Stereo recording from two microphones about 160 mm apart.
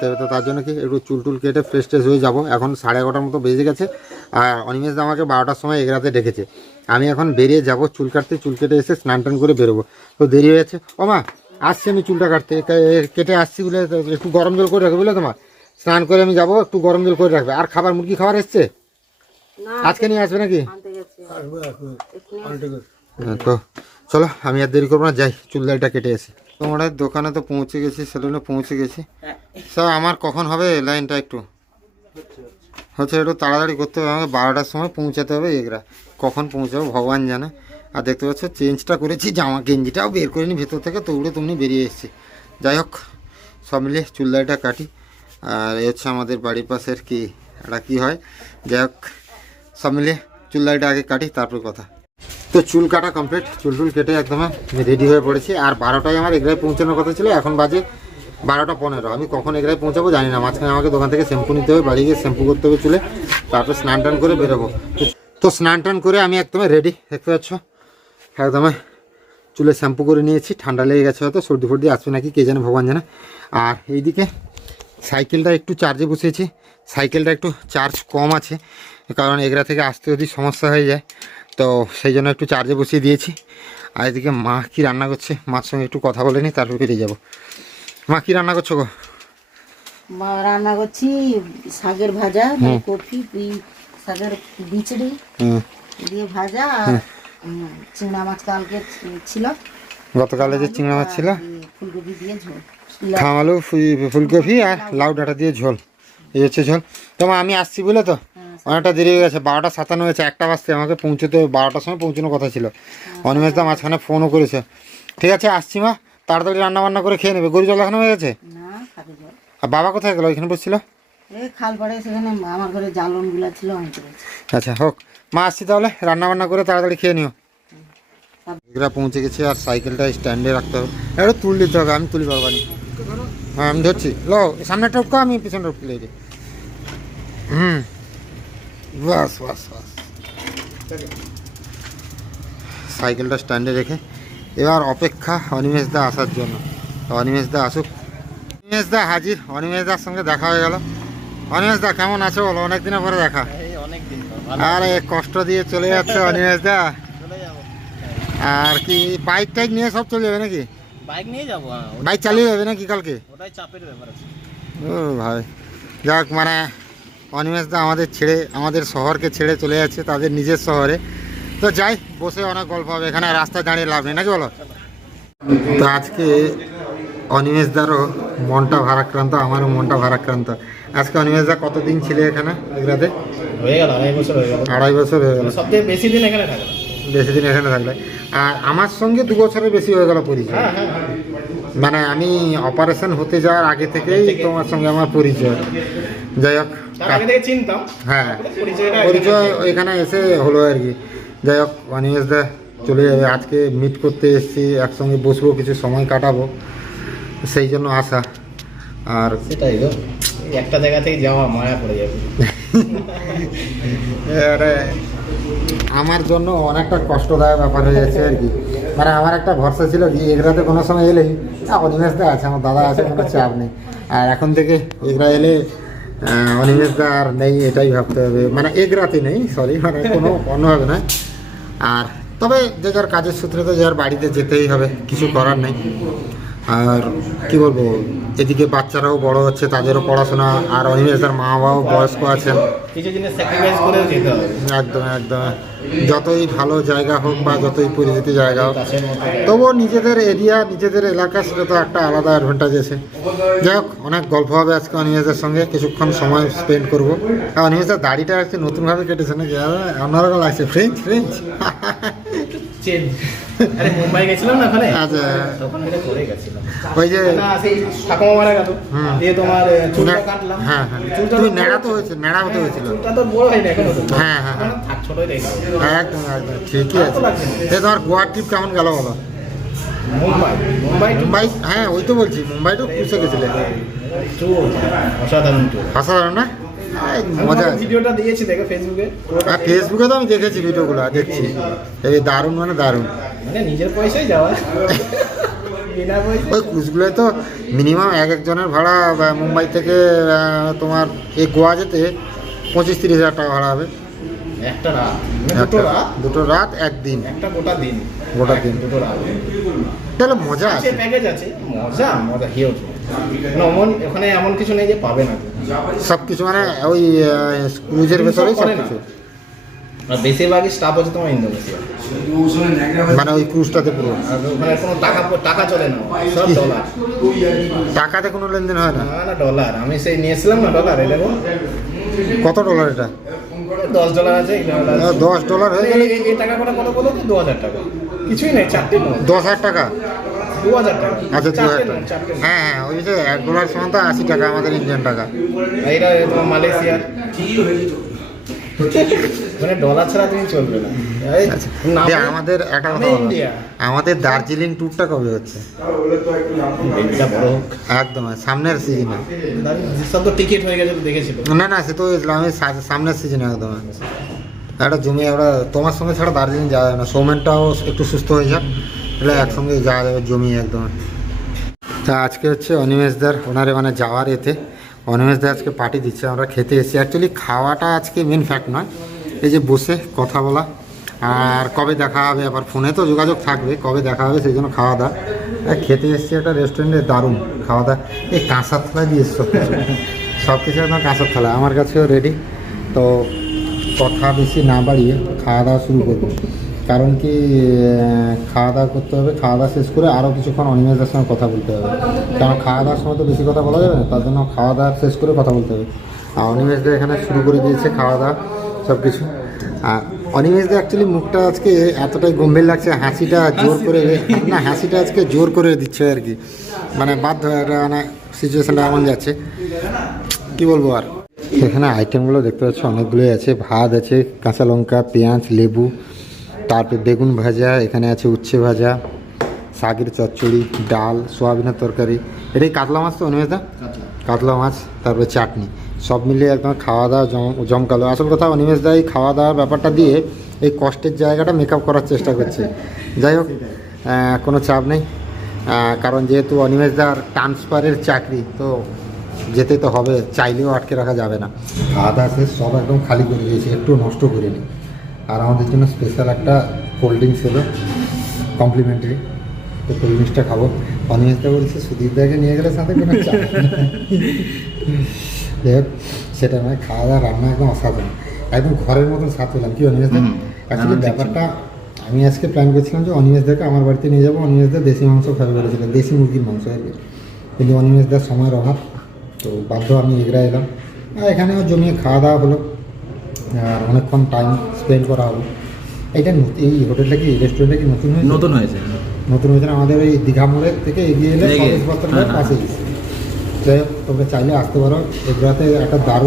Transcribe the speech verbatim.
করতে হবে। তো তার জন্য কি একটু চুল টুল কেটে ফ্রেশ ট্রেশ হয়ে যাবো। এখন সাড়ে এগারোটার মতো বেজে গেছে, আর অনিমেষ দা আমাকে বারোটার সময় এগরাতে ডেকেছে। আমি এখন বেরিয়ে যাব চুল কাটতে, চুল কেটে এসে স্নান টান করে বেরোবো। তো দেরি হয়েছে। ও মা আসছি আমি চুলটা কাটতে, কেটে আসছি বলে একটু গরম জল করে রাখবে বুঝলে তোমার, স্নান করে আমি যাবো, একটু গরম জল করে রাখবে। আর খাবার মুরগি খাবার এসছে আজকে নিয়ে আসবে নাকি? তো চলো আমি আর দেরি করবো না, যাই চুল দাড়িটা কেটে আসি। তোমার দোকানে তো পৌঁছে গেছি, সেলুনে পৌঁছে গেছি। স্যার আমার কখন হবে লাইনটা একটু হচ্ছে, একটু তাড়াতাড়ি করতে হবে, আমাকে বারোটার সময় পৌঁছাতে হবে এগরা। কখন পৌঁছাবো ভগবান জানে। আর দেখতে পাচ্ছ চেঞ্জটা করেছি, জামা গেঞ্জিটাও বের করিনি ভেতর থেকে, তবুও তুমি বেরিয়ে এসেছি। যাই হোক সব মিলিয়ে চুল দাড়িটা কাটি। আর এ হচ্ছে আমাদের বাড়ির পাশের কি এটা কী হয়, যাই হোক সব মিলিয়ে চুল দাড়িটা আগে কাটি তারপর কথা। তো চুল কাটা কমপ্লিট, চুল টুল কেটে একদম রেডি হয়ে পড়েছি। আর বারোটায় আমার এগরায় পৌঁছানোর কথা ছিল, এখন বাজে বারোটা পনেরো। আমি কখন এগরায় পৌঁছাবো জানি না। মাঝখানে আমাকে দোকান থেকে শ্যাম্পু নিতে হবে, বাড়ি গিয়ে শ্যাম্পু করতে হবে চুলে, তারপর স্নান টান করে বেরোবো। তো স্নান টান করে আমি একদমই রেডি, দেখতে পাচ্ছ একদমই চুলে শ্যাম্পু করে নিয়েছি। ঠান্ডা লেগে গেছে হয়তো, সর্দি ফর্দি আসবে নাকি কে জানে ভগবান জানে। আর এইদিকে সাইকেলটা একটু চার্জে বসিয়েছি, সাইকেলটা একটু চার্জ কম আছে, কারণ এগরা থেকে আসতে যদি সমস্যা হয়ে যায়, তো সেই জন্য একটু চার্জে বসিয়ে দিয়েছি। আর এদিকে মা কি রান্না করছে, মার সঙ্গে একটু কথা বলে নিই তারপর বেরিয়ে যাবো। মা কি রান্না করছো গো? মা রান্না করছি শাকের ভাজা, কপি শাকের বিচড়ি দিয়ে ভাজা, আর চিংড়া মাছ কালকে ছিল, গতকালে যে চিংড়া মাছ ছিল, ফুলকপি দিয়ে ঝোল, খাম আলু ফুলকপি আর লাউ ডাঁটা দিয়ে ঝোল, এই হচ্ছে ঝোল। তোমার আমি আসছি বলে তো অনেকটা দেরি হয়ে গেছে, বারোটা সাতান্ন হয়েছে, একটা বাজতে আমাকে পৌঁছতে বারোটার সময় পৌঁছানোর কথা ছিল। অনিমেষ দা মাঝখানে ফোনও করেছে। ঠিক আছে আসছি মা, তাড়াতাড়ি রান্না বান্না করে খেয়ে নেবে। গরু জল এখনো হয়ে গেছে? আর বাবা কোথায় গেল? ওইখানে বসছিল খাল পাড়ে, সেখানে আমার ঘরে জ্বালনগুলো ছিল। আচ্ছা হোক মা, আসছি তাহলে, রান্না বান্না করে তাড়াতাড়ি খেয়ে নিও। এগুলা পৌঁছে গেছি, আর সাইকেলটা স্ট্যান্ডে রাখতে হবে, একটু তুল দিতে হবে। আমি তুলি পারবানি, হ্যাঁ আমি ধরছি। লো সামনেটা উঠকো, আমি পিছনটা উঠলে হুম বাস বাস বাস। সাইকেলটা স্ট্যান্ডে রেখে এবার অপেক্ষা অনিমেষ দা আসার জন্য। অনিমেষ দা আসুক। অনিমেষ দা হাজির, অনিমেষ দার সঙ্গে দেখা হয়ে গেল। অনিমেষ দা কেমন আছো বলো? অনেক দিনের পরে দেখা। আরে কষ্ট দিয়ে চলে যাচ্ছে অনিমেষ দা। আর কি বাইক টাইক নিয়ে সব চলে যাবে নাকি? বাইক নিয়ে যাবো, বাইক চালিয়ে যাবে নাকি কালকে? ওটাই চাপের ব্যাপার আছে। ও ভাই যাক, মানে অনিমেষ দা আমাদের ছেড়ে, আমাদের শহরকে ছেড়ে চলে যাচ্ছে তাদের নিজের শহরে। তো যাই, বসে অনেক গল্প হবে, এখানে রাস্তায় দাঁড়িয়ে লাভ নেই নাকি বলো? তো আজকে অনিমেষ দারও মনটা ভারাক্রান্ত, আমারও মনটা ভারাক্রান্ত। আজকে অনিমেষ দা কতদিন ছিল এখানে এগুলাতে? হয়ে গেল আড়াই বছর হয়ে গেল। আড়াই বছর হয়ে গেল, সবথেকে বেশি দিন এখানে থাকলে, বেশি দিন এখানে থাকলে। আর আমার সঙ্গে দু বছরের বেশি হয়ে গেল পরিচয়। মানে আমি অপারেশন হতে যাওয়ার আগে থেকেই তোমার সঙ্গে আমার পরিচয়। যাই হোক হ্যাঁ, পরিচয় এখানে এসে হলো আর কি। যাই হোক অনিমেষ দা চলে যাবে, আজকে মিট করতে এসেছি, একসঙ্গে বসবো, কিছু সময় কাটাবো, সেই জন্য আসা। আর সেটাই তো, একটা জায়গা থেকে যাওয়া মায়া পড়ে যাবে। আমার জন্য অনেকটা কষ্টদায়ক ব্যাপার হয়ে যাচ্ছে আর কি। মানে আমার একটা ভরসা ছিল কি এগরাতে কোনো সময় এলেই অনিমেষ দা আছে, আমার দাদা আছে, কোনো চাপ নেই। আর এখন থেকে এগরা এলে অনিমেষ দা আর নেই, এটাই ভাবতে হবে। মানে এগরাতে নেই, সরি, মানে কোনো অন্যভাবে নয়। আর তবে যে যার কাজের সূত্রে তো যার বাড়িতে যেতেই হবে, কিছু করার নেই। আর কি বলবো, এদিকে বাচ্চারাও বড় হচ্ছে, তাদেরও পড়াশোনা, আর অনিমেষদার মা বাবাও বয়স্ক আছেন, কিছু জিনিস স্যাক্রিফাইস করেও যেতে হবে। একদম একদম, যতই ভালো জায়গা হোক বা যতই পরিচিত জায়গা হোক, তবুও নিজেদের এরিয়া, নিজেদের এলাকা, সেটা তো একটা আলাদা অ্যাডভান্টেজ আছে। যাই হোক অনেক গল্প হবে আজকে অনিমেষদের সঙ্গে, কিছুক্ষণ সময় স্পেন্ড করবো। আর অনিমেষদার দাড়িটা আজকে নতুনভাবে কেটেছে নাকি, অন্যরকম লাগছে, ফ্রেঞ্চ ফ্রেঞ্চ। চেঞ্জ আরে মুম্বাই গেছিলাম না ওখানে আচ্ছা তখন এটা করে গেছিলাম ওই যে না সেই ঠাকুমা মারা গেল দিয়ে তোমার চুলটা কাটলাম হ্যাঁ হ্যাঁ চুলটা তো নেড়া তো হয়েছে নেড়া হতে হয়েছিল চুলটা তো বড় হয় না এখনো তো হ্যাঁ হ্যাঁ থাক ছোটই রয়ে গেল একদম একদম ঠিকই আছে এ তোমার গোয়া ট্রিপ কেমন গেল বলো মুম্বাই মুম্বাই মুম্বাই হ্যাঁ ওই তো বলছি মুম্বাই তো কুসে গেছিলে ট্যুর অসাধারণ ট্যুর অসাধারণ না মজা ভিডিওটা দিয়েছি দেখো ফেসবুকে হ্যাঁ ফেসবুকে তো আমি দেখেছি ভিডিওগুলো দেখছি এই দারুণ মানে দারুণ মানে নিজের পয়সায় যাওয়া বিনা পয়সা ওই ক্রুজগুলোয় তো মিনিমাম এক একজনের ভাড়া মুম্বাই থেকে তোমার এই গোয়া যেতে পঁচিশ তিরিশ হাজার টাকা ভাড়া হবে একটা রাত দুটো রাত দুটো রাত একদিন একটা গোটা দিন গোটা দিন দুটো রাত তাহলে মজা আছে প্যাকেজ আছে মজা মজা হিউজ নমন ওখানে এমন কিছু নেই যে পাবে না সব কিছু মানে ওই ক্রুজের ভেতরেই সব কিছু আর বেশিরভাগই স্টাফ হচ্ছে তোমার ইন্দোনেশিয়া মানে ওই ক্রুজটাতে পুরো ওখানে কোনো টাকা টাকা চলে না সব ডলার টাকাতে কোনো লেনদেন হয় না না ডলার আমি সেই নিয়েছিলাম না ডলার এটা কত ডলার এটা দশ ডলার আছে দশ ডলার হয়ে গেলে এই টাকা কত কত বলো তো দু হাজার টাকা কিছুই নেই চারটে দশ হাজার টাকা দু হাজার টাকা আচ্ছা দু হাজার টাকা হ্যাঁ হ্যাঁ ওই যে এক ডলার সমান তো আশি টাকা আমাদের ইন্ডিয়ান টাকা এইটা তোমার মালয়েশিয়ার মানে ডলার ছাড়া তুমি চলবে না আমাদের একটা কথা আমাদের দার্জিলিং ট্যুরটা কবে হচ্ছে একদম সামনের সিজনে সব তো টিকিট হয়ে গেছে তো দেখেছিল না না সে তো আমি সামনের সিজনে একদম একটা জমি আমরা তোমার সঙ্গে ছাড়া দার্জিলিং যাওয়া যাবে না সৌমেনটাও একটু সুস্থ হয়ে যাক তাহলে একসঙ্গে যাওয়া যাবে জমি একদম তা আজকে হচ্ছে অনিমেশদার ওনারে মানে যাওয়ার এতে অনিমেশদা আজকে পার্টি দিচ্ছে আমরা খেতে এসেছি অ্যাকচুয়ালি খাওয়াটা আজকে মেন ফ্যাক্ট নয় এই যে বসে কথা বলা আর কবে দেখা হবে আবার ফোনে তো যোগাযোগ থাকবে কবে দেখা হবে সেই জন্য খাওয়া দাওয়া খেতে এসেছি একটা রেস্টুরেন্টে দারুণ খাওয়া দাওয়া এই কাঁসার থালায় দিয়ে সব কিছু সব কিছু একদম কাঁসার থালা আমার কাছেও রেডি তো কথা বেশি না বাড়িয়ে খাওয়া দাওয়া শুরু করবো কারণ কি খাওয়া দাওয়া করতে হবে খাওয়া দাওয়া শেষ করে আরও কিছুক্ষণ অনিমেশদার সঙ্গে কথা বলতে হবে কারণ খাওয়া দাওয়ার সময় তো বেশি কথা বলা যাবে না তার জন্য খাওয়া দাওয়া শেষ করে কথা বলতে হবে আর অনিমেশদা এখানে শুরু করে দিয়েছে খাওয়া দাওয়া সব কিছু আর অনিমেশদা অ্যাকচুয়ালি মুখটা আজকে এতটাই গম্ভীর লাগছে হাসিটা জোর করে না হাসিটা আজকে জোর করে দিচ্ছে আর কি মানে বাধ্য একটা মানে সিচুয়েশানটা এমন যাচ্ছে কী বলবো আর এখানে আইটেমগুলো দেখতে পাচ্ছি অনেকগুলোই আছে ভাত আছে কাঁচা লঙ্কা পেঁয়াজ লেবু তারপরে বেগুন ভাজা এখানে আছে উচ্ছে ভাজা শাকের চচ্চড়ি ডাল সোয়াবিনের তরকারি এটাই কাতলা মাছ তো অনিমেশদা কাতলা মাছ তারপরে চাটনি সব মিলিয়ে একদম খাওয়া দাওয়া জম জমকালো আসল কথা অনিমেশদা এই খাওয়া দাওয়ার ব্যাপারটা দিয়ে এই কষ্টের জায়গাটা মেকআপ করার চেষ্টা করছে যাই হোক কোনো চাপ নেই কারণ যেহেতু অনিমেশদার ট্রান্সফারের চাকরি তো যেতে তো হবে চাইলেও আটকে রাখা যাবে না খাওয়া দাওয়া শেষ সব একদম খালি করে দিয়েছি একটু নষ্ট করিনি আর আমাদের জন্য স্পেশাল একটা কোল্ড ড্রিঙ্কস ছিল কমপ্লিমেন্টারি তো কোল্ড ড্রিঙ্কসটা খাবো অনিমেশদা বলছে সুদীপদাকে নিয়ে গেলে সাথে কোনো চা যাই হোক সেটা নয় খাওয়া দাওয়া রান্না একদম অসাধারণ একদম ঘরের মতন স্বাদ পেলাম কি অনিমেশদা অ্যাকচুয়ালি ব্যাপারটা আমি আজকে প্ল্যান করছিলাম যে অনিমেশদাকে আমার বাড়িতে নিয়ে যাবো অনিমেশদা দেশি মাংস খাবে বলেছিল দেশি মুরগির মাংস আর কি কিন্তু অনিমেশদার সময়ের অভাব তো বাধ্য আমি এগরা এলাম আর এখানেও জমিয়ে খাওয়া দাওয়া হলো আর অনেকক্ষণ টাইম স্পেন্ড করা হলো এইটা এই হোটেলটা কি রেস্টুরেন্টটা কি নতুন হয়েছে নতুন হয়েছে নতুন হয়েছে আমাদের ওই দীঘা মোড়ের থেকে এগিয়ে এলে সতেজ বস্ত্রের পাশেই যাই হোক তোমরা চাইলে আসতে পারো এগুলাতে একটা দারুণ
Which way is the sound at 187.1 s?
10° right (ahead or behind).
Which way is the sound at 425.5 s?
10° left (ahead or behind).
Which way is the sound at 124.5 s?
10° left (ahead or behind).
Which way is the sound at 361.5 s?
5° right (ahead or behind).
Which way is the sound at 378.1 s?
Centre (ahead or behind).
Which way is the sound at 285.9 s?
5° left (ahead or behind).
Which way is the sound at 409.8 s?
10° left (ahead or behind).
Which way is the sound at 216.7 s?
10° left (ahead or behind).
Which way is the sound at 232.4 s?
Centre (ahead or behind).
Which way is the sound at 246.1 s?
5° left (ahead or behind).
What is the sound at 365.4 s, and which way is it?
Speech, centre (ahead or behind).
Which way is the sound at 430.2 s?
20° left (ahead or behind).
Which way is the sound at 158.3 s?
5° left (ahead or behind).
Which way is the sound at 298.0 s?
5° left (ahead or behind).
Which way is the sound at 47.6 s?
Centre (ahead or behind).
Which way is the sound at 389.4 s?
5° left (ahead or behind).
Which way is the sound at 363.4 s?
20° right (ahead or behind).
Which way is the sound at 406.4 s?
15° left (ahead or behind).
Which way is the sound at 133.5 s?
Centre (ahead or behind).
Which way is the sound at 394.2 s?
Centre (ahead or behind).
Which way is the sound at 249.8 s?
5° left (ahead or behind).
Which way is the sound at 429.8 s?
5° left (ahead or behind).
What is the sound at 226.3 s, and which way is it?
A man's voice, 10° left (ahead or behind).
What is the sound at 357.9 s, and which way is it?
Speech, centre (ahead or behind).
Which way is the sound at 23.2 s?
5° left (ahead or behind).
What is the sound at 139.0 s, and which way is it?
Speech, 10° left (ahead or behind).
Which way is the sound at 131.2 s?
20° left (ahead or behind).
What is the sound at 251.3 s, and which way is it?
Speech, 10° right (ahead or behind).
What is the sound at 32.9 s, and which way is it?
Speech, 5° left (ahead or behind).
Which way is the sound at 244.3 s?
5° left (ahead or behind).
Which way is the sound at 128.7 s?
5° right (ahead or behind).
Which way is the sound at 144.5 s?
20° left (ahead or behind).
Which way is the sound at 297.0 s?
15° right (ahead or behind).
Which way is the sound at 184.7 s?
5° left (ahead or behind).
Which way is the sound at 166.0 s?
15° left (ahead or behind).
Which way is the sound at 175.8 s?
Centre (ahead or behind).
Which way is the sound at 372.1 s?
5° left (ahead or behind).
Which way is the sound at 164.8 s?
Centre (ahead or behind).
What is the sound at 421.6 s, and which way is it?
A man's voice, centre (ahead or behind).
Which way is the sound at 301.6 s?
5° left (ahead or behind).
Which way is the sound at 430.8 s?
10° right (ahead or behind).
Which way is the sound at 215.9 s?
90° left.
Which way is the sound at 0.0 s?
5° left (ahead or behind).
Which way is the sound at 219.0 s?
10° left (ahead or behind).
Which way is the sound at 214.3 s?
5° left (ahead or behind).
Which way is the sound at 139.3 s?
20° left (ahead or behind).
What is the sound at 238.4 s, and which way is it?
Speech, centre (ahead or behind).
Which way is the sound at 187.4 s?
5° left (ahead or behind).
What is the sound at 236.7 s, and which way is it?
Speech, 5° left (ahead or behind).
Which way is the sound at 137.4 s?
10° left (ahead or behind).